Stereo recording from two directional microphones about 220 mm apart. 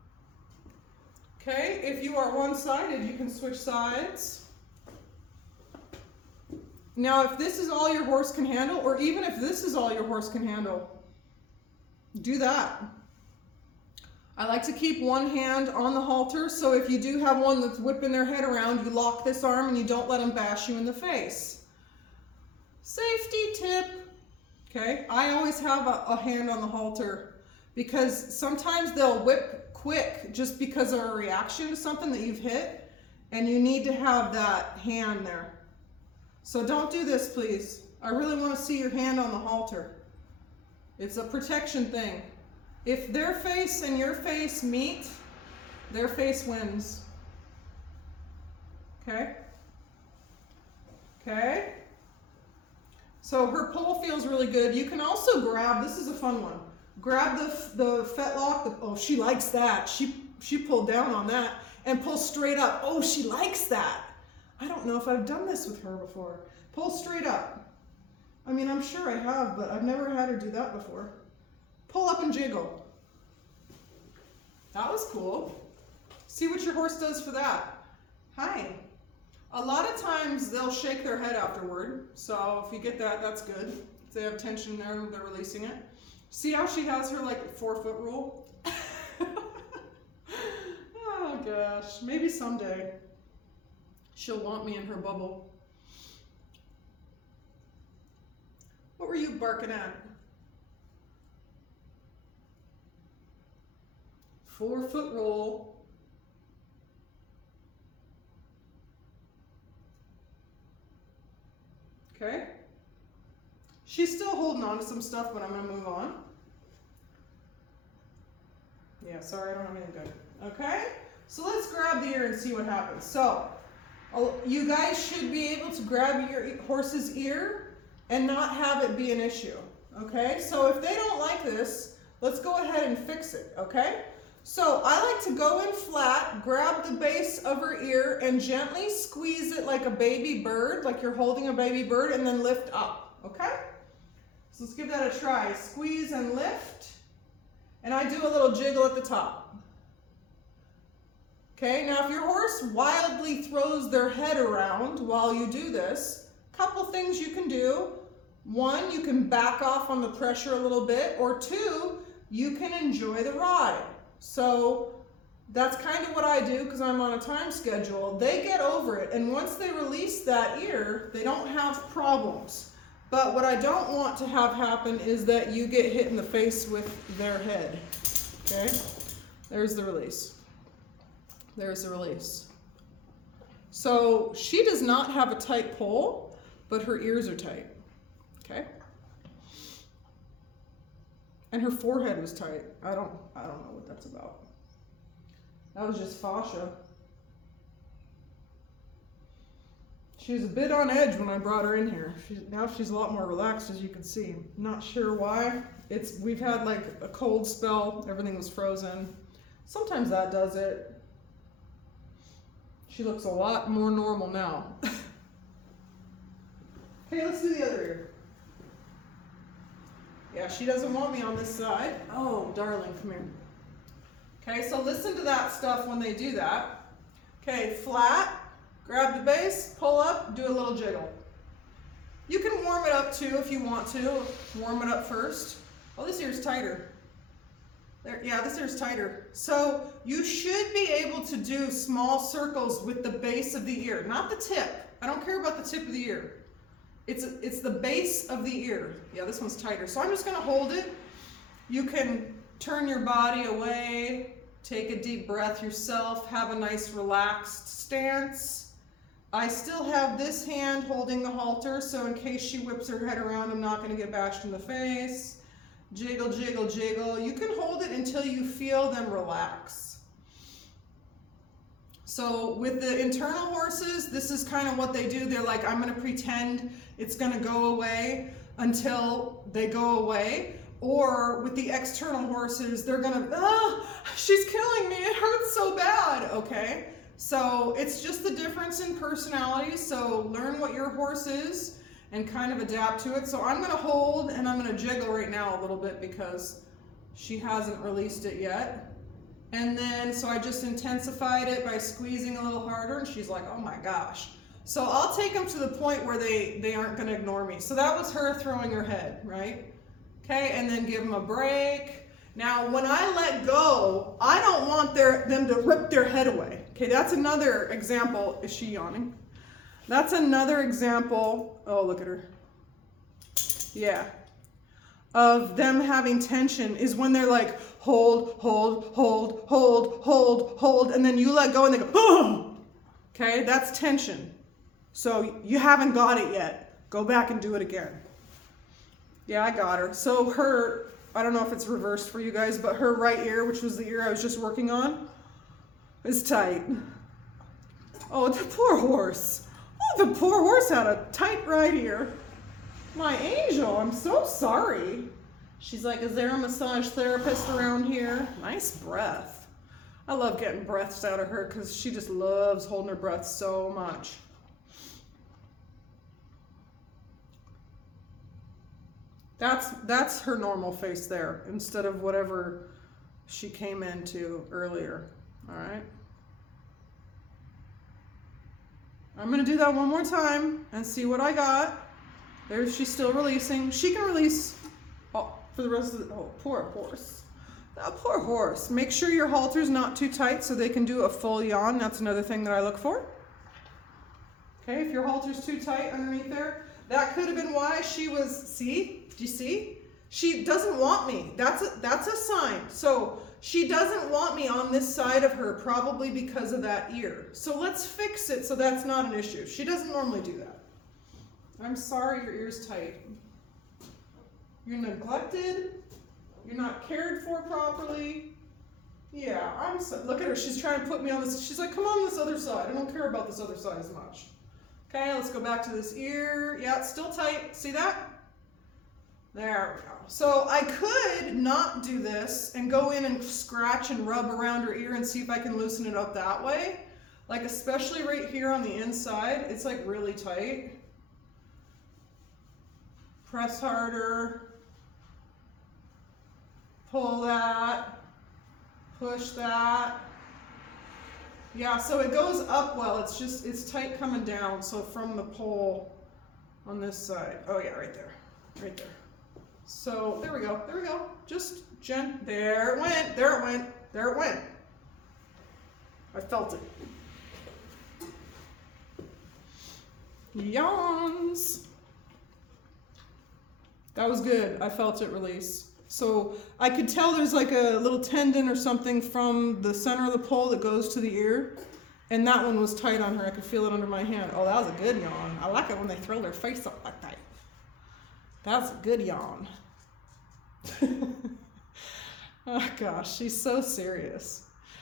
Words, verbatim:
Okay, if you are one-sided, you can switch sides. Now, if this is all your horse can handle, or even if this is all your horse can handle, do that. I like to keep one hand on the halter, so if you do have one that's whipping their head around, you lock this arm and you don't let them bash you in the face. Safety tip. Okay, I always have a, a hand on the halter because sometimes they'll whip quick just because of a reaction to something that you've hit, and you need to have that hand there. So don't do this, please. I really want to see your hand on the halter. It's a protection thing. If their face and your face meet, their face wins. Okay? Okay? So her pull feels really good. You can also grab, this is a fun one. Grab the, the fetlock. The, oh, she likes that. She, she pulled down on that and pull straight up. Oh, she likes that. I don't know if I've done this with her before. Pull straight up. I mean, I'm sure I have, but I've never had her do that before. Pull up and jiggle. That was cool. See what your horse does for that. Hi. A lot of times they'll shake their head afterward. So if you get that, that's good. If they have tension there, they're releasing it. See how she has her like four foot rule? Oh gosh, maybe someday she'll want me in her bubble. What were you barking at? Four foot roll. Okay. She's still holding on to some stuff, but I'm going to move on. Yeah, sorry, I don't have anything good. Okay, so let's grab the ear and see what happens. So, you guys should be able to grab your horse's ear and not have it be an issue. Okay, so if they don't like this, let's go ahead and fix it. Okay, so I like to go in flat, grab the base of her ear and gently squeeze it like a baby bird, like you're holding a baby bird, and then lift up. Okay? So let's give that a try. Squeeze and lift. And I do a little jiggle at the top. Okay, now if your horse wildly throws their head around while you do this, a couple things you can do. One, you can back off on the pressure a little bit, or two, you can enjoy the ride. So that's kind of what I do because I'm on a time schedule. They get over it, and once they release that ear, they don't have problems. But what I don't want to have happen is that you get hit in the face with their head. Okay? There's the release. There's the release. So she does not have a tight pull, but her ears are tight. Okay? And her forehead was tight. I don't I don't know what that's about. That was just fascia. She was a bit on edge when I brought her in here. She, now she's a lot more relaxed, as you can see. Not sure why. It's we've had like a cold spell. Everything was frozen. Sometimes that does it. She looks a lot more normal now. Okay, let's do the other ear. Yeah, she doesn't want me on this side. Oh, darling, come here. Okay, so listen to that stuff when they do that. Okay, flat. Grab the base, pull up, do a little jiggle. You can warm it up too if you want to. Warm it up first. Oh, this ear's tighter. There, yeah, this ear's tighter. So you should be able to do small circles with the base of the ear, not the tip. I don't care about the tip of the ear. It's, it's the base of the ear. Yeah, this one's tighter. So I'm just going to hold it. You can turn your body away, take a deep breath yourself, have a nice relaxed stance. I still have this hand holding the halter, so in case she whips her head around, I'm not going to get bashed in the face. Jiggle, jiggle, jiggle. You can hold it until you feel them relax. So with the internal horses, this is kind of what they do. They're like, I'm going to pretend it's going to go away until they go away. Or with the external horses, they're going to, ah, she's killing me. It hurts so bad. Okay. So it's just the difference in personalities. So learn what your horse is and kind of adapt to it. So I'm going to hold and I'm going to jiggle right now a little bit because she hasn't released it yet. And then, so I just intensified it by squeezing a little harder, and she's like, oh my gosh. So I'll take them to the point where they, they aren't gonna ignore me. So that was her throwing her head, right? Okay, and then give them a break. Now, when I let go, I don't want their, them to rip their head away. Okay, that's another example. Is she yawning? That's another example. Oh, look at her. Yeah. Of them having tension is when they're like, hold, hold, hold, hold, hold, hold, and then you let go and they go, oh! Okay, that's tension. So you haven't got it yet. Go back and do it again. Yeah, I got her. So her, I don't know if it's reversed for you guys, but her right ear, which was the ear I was just working on, is tight. Oh, the poor horse. Oh, the poor horse had a tight right ear. My angel, I'm so sorry. She's like, is there a massage therapist around here? Nice breath. I love getting breaths out of her because she just loves holding her breath so much. That's, that's her normal face there instead of whatever she came into earlier. All right. I'm going to do that one more time and see what I got. There, she's still releasing. She can release oh, for the rest of the, oh, poor horse. Oh, poor horse. Make sure your halter's not too tight so they can do a full yawn. That's another thing that I look for. Okay, if your halter's too tight underneath there, that could have been why she was, see? Do you see? She doesn't want me. That's a, that's a sign. So she doesn't want me on this side of her, probably because of that ear. So let's fix it so that's not an issue. She doesn't normally do that. I'm sorry your ear's tight. You're neglected. You're not cared for properly. Yeah, I'm so, look at her. She's trying to put me on this. She's like, come on this other side. I don't care about this other side as much. Okay, let's go back to this ear. Yeah, it's still tight. See that? There we go. So I could not do this and go in and scratch and rub around her ear and see if I can loosen it up that way. Like especially right here on the inside, it's like really tight. Press harder, pull that, push that. Yeah, so it goes up well, it's just, it's tight coming down. So from the pole on this side, oh yeah, right there, right there. So there we go, there we go, just gent, there it went, there it went, there it went. I felt it. Yawns. That was good. I felt it release. So I could tell there's like a little tendon or something from the center of the pole that goes to the ear. And that one was tight on her. I could feel it under my hand. Oh, that was a good yawn. I like it when they throw their face up like that. That's a good yawn. Oh gosh, she's so serious.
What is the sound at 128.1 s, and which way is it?
A woman's voice, 15° left (ahead or behind).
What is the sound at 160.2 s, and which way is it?
Speech, 15° left (ahead or behind).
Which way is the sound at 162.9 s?
15° left (ahead or behind).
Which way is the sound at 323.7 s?
10° right (ahead or behind).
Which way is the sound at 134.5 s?
15° left (ahead or behind).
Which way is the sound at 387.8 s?
10° right (ahead or behind).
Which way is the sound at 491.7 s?
25° left (ahead or behind).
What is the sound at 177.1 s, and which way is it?
Speech, 40° left (ahead or behind).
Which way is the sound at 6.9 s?
20° left (ahead or behind).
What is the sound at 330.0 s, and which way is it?
A man's voice, 5° right (ahead or behind).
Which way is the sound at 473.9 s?
25° left (ahead or behind).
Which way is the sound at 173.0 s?
25° left (ahead or behind).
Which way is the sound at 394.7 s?
15° right (ahead or behind).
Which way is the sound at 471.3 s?
25° left (ahead or behind).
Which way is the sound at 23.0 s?
20° left (ahead or behind).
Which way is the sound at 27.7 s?
20° left (ahead or behind).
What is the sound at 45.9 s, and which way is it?
Speech, 15° left (ahead or behind).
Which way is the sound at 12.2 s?
15° left (ahead or behind).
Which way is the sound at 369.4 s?
10° right (ahead or behind).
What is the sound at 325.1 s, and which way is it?
Speech, 15° right (ahead or behind).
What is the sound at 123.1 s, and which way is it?
A woman's voice, 15° left (ahead or behind).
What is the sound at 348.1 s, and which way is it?
A man's voice, 10° right (ahead or behind).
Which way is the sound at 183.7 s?
20° left (ahead or behind).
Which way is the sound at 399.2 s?
Centre (ahead or behind).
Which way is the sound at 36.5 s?
15° left (ahead or behind).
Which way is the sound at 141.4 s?
15° left (ahead or behind).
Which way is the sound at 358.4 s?
10° right (ahead or behind).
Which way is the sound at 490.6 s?
20° left (ahead or behind).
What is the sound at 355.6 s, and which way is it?
A man's voice, 10° right (ahead or behind).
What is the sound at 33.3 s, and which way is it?
Speech, 15° left (ahead or behind).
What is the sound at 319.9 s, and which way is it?
Speech, 15° right (ahead or behind).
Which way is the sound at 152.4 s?
15° left (ahead or behind).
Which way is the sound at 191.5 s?
25° left (ahead or behind).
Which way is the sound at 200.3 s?
20° left (ahead or behind).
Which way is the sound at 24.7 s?
20° left (ahead or behind).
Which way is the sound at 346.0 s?
10° right (ahead or behind).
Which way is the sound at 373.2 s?
10° right (ahead or behind).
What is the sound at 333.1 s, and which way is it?
A man's voice, 10° right (ahead or behind).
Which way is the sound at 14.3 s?
20° left (ahead or behind).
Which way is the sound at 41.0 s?
20° left (ahead or behind).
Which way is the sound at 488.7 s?
25° left (ahead or behind).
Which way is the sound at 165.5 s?
15° left (ahead or behind).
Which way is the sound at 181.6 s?
20° left (ahead or behind).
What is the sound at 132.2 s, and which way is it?
A woman's voice, 15° left (ahead or behind).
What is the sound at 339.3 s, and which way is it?
A man's voice, 15° right (ahead or behind).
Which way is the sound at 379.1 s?
10° right (ahead or behind).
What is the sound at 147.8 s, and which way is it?
Speech, 15° left (ahead or behind).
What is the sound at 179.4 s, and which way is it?
A man's voice, 25° left (ahead or behind).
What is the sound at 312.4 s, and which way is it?
Speech, 5° right (ahead or behind).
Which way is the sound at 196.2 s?
20° left (ahead or behind).